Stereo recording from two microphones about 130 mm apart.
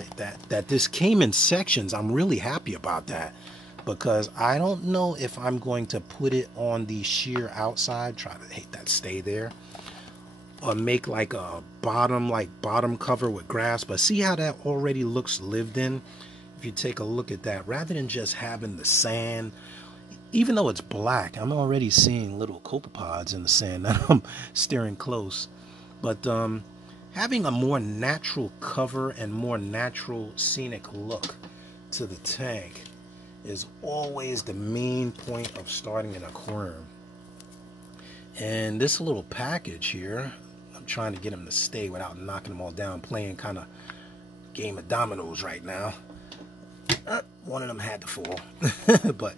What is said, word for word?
that, that this came in sections. I'm really happy about that, because I don't know if I'm going to put it on the sheer outside, try to hate that stay there, or make like a bottom, like bottom cover with grass. But see how that already looks lived in? If you take a look at that, rather than just having the sand, even though it's black, I'm already seeing little copepods in the sand that I'm staring close. But um, having a more natural cover and more natural scenic look to the tank is always the main point of starting an aquarium. And this little package here, I'm trying to get them to stay without knocking them all down, playing kind of game of dominoes right now. Uh, one of them had to fall. But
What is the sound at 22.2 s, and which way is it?
Speech, 50° right (ahead or behind).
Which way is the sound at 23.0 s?
30° right (ahead or behind).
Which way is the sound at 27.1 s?
Centre (ahead or behind).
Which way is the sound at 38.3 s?
15° left (ahead or behind).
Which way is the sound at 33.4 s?
20° left (ahead or behind).